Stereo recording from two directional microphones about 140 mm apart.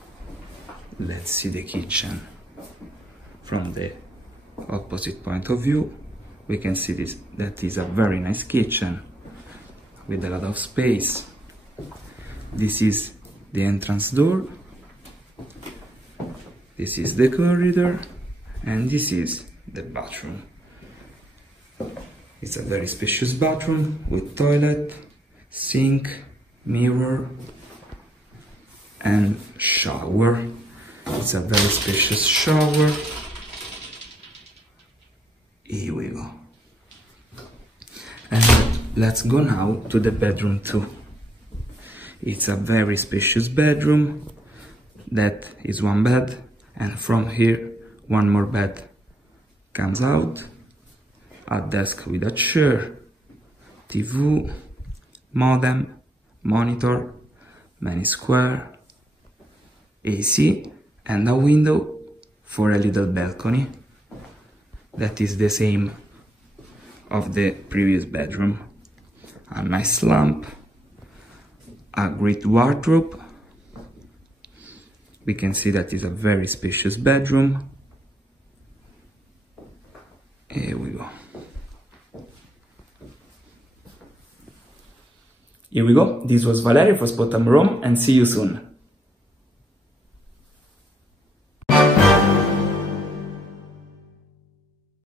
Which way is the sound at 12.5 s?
15° right (ahead or behind).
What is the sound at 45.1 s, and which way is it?
Speech, 10° right (ahead or behind).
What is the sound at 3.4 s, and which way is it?
Speech, 30° right (ahead or behind).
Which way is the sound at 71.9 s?
5° right (ahead or behind).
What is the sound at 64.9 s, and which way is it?
Speech, 5° right (ahead or behind).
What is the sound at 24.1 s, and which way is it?
Speech, 20° right (ahead or behind).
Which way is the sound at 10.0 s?
10° right (ahead or behind).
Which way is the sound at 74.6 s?
10° right (ahead or behind).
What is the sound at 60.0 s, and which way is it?
Speech, 10° right (ahead or behind).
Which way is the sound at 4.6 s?
10° right (ahead or behind).